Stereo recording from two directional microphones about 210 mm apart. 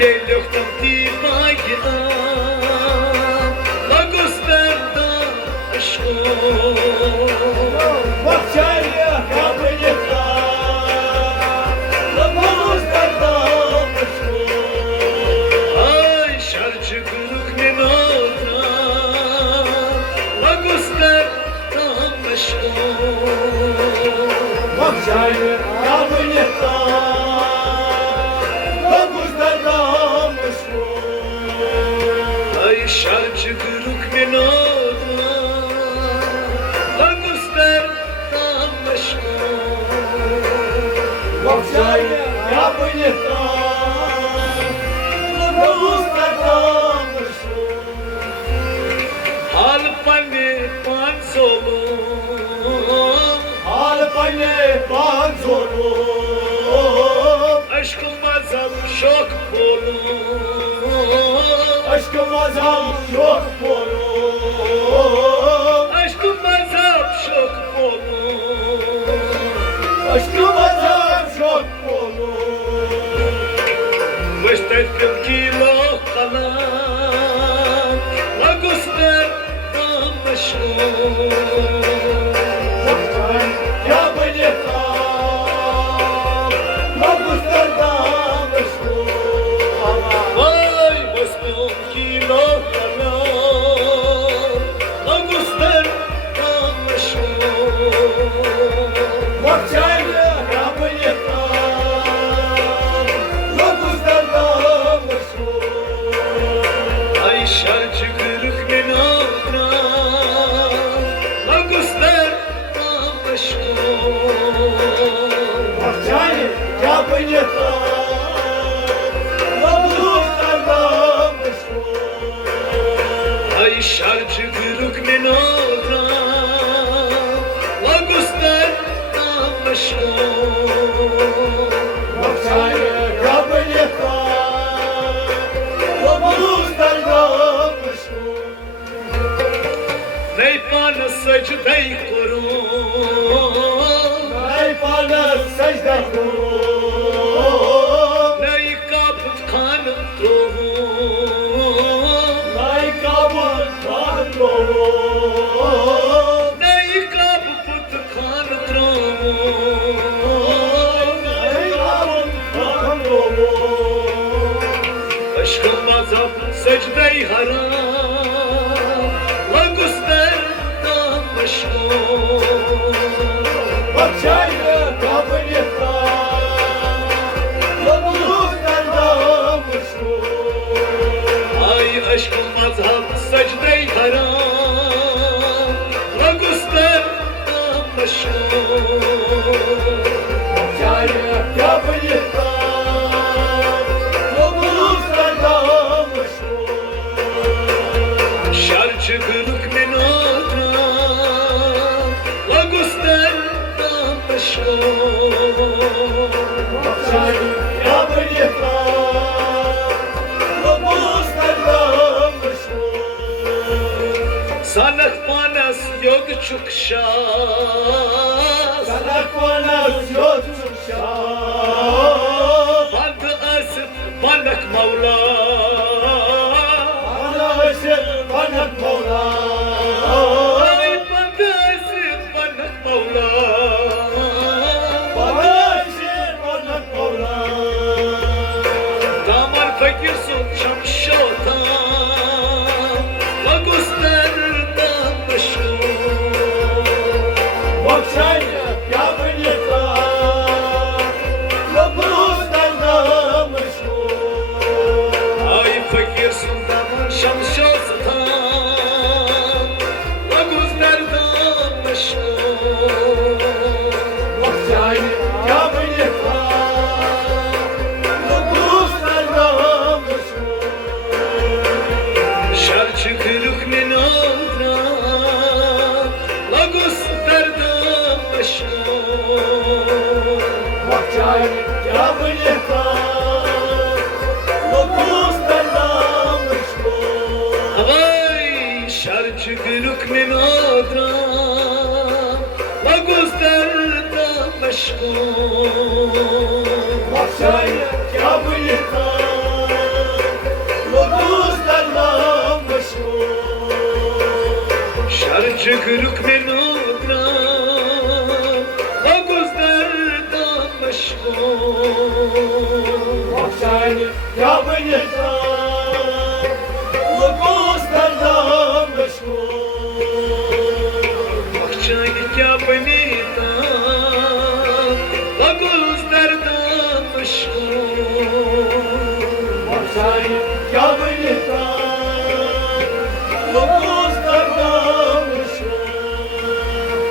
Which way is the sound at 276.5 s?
45° left (ahead or behind).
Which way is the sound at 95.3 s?
35° left (ahead or behind).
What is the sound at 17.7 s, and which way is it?
Music, 45° left (ahead or behind).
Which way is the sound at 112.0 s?
45° left (ahead or behind).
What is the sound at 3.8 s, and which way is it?
Music, 45° left (ahead or behind).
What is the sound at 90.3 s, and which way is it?
Music, 25° left (ahead or behind).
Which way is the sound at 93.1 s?
25° left (ahead or behind).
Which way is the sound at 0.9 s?
45° left (ahead or behind).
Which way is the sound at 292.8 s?
45° left (ahead or behind).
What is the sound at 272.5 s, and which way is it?
Music, 50° left (ahead or behind).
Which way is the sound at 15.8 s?
45° left (ahead or behind).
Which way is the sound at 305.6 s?
45° left (ahead or behind).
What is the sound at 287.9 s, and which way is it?
Music, 45° left (ahead or behind).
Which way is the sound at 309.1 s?
45° left (ahead or behind).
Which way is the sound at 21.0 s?
45° left (ahead or behind).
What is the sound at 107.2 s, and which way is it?
Music, 50° left (ahead or behind).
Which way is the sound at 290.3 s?
45° left (ahead or behind).